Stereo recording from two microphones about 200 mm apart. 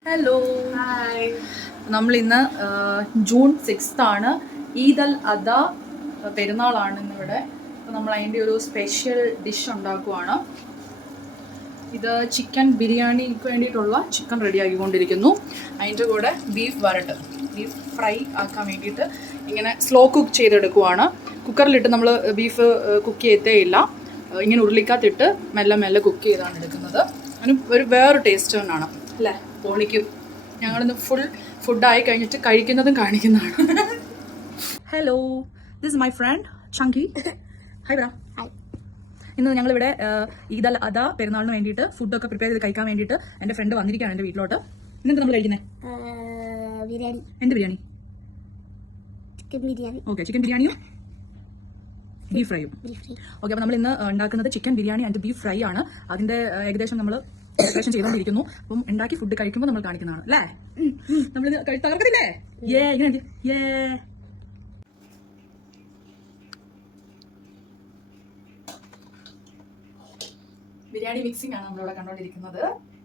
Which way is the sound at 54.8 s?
15° right (ahead or behind).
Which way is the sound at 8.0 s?
10° right (ahead or behind).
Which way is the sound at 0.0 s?
15° right (ahead or behind).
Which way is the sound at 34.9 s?
10° right (ahead or behind).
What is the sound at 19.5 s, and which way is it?
Speech, 15° right (ahead or behind).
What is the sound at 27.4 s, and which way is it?
Speech, 20° right (ahead or behind).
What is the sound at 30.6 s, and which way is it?
A woman's voice, 20° right (ahead or behind).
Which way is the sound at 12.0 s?
15° right (ahead or behind).